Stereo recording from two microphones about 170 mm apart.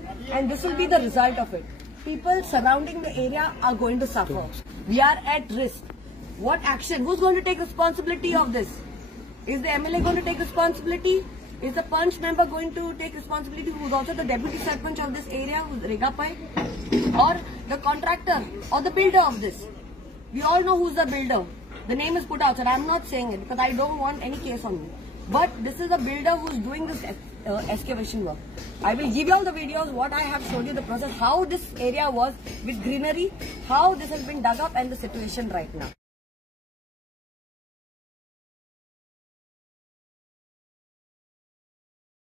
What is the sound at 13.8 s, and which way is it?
Speech, 35° right (ahead or behind).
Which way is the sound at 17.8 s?
30° right (ahead or behind).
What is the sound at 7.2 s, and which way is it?
Speech, 35° right (ahead or behind).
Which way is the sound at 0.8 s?
35° right (ahead or behind).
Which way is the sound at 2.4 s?
35° right (ahead or behind).